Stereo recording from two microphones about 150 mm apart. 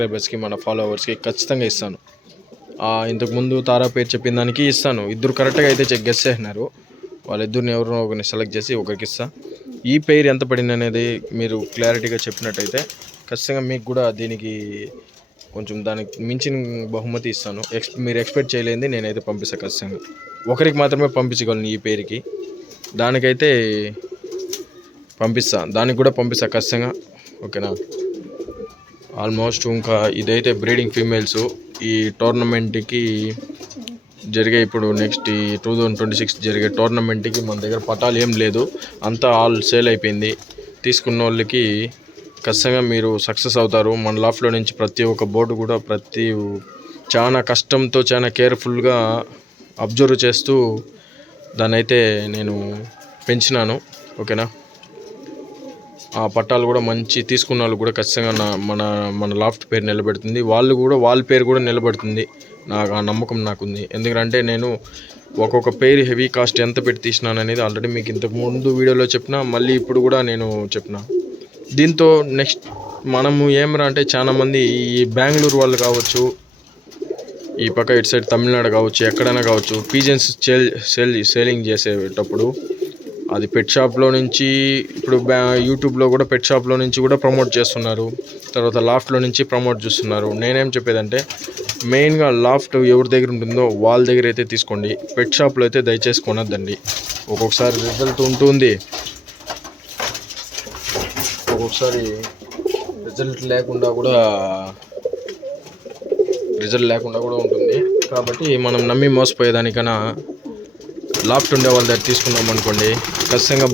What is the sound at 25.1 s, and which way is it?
Speech, 15° right (ahead or behind).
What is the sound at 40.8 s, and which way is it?
Speech, 15° right (ahead or behind).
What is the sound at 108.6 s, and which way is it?
Speech, 25° right (ahead or behind).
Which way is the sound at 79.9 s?
5° right (ahead or behind).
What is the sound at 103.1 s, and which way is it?
Speech, 55° right (ahead or behind).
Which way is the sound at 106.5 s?
30° right (ahead or behind).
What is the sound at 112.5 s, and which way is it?
Speech, centre (ahead or behind).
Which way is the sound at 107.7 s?
35° right (ahead or behind).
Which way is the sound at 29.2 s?
15° right (ahead or behind).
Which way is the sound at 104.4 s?
15° right (ahead or behind).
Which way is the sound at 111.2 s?
10° right (ahead or behind).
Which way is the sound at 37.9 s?
25° right (ahead or behind).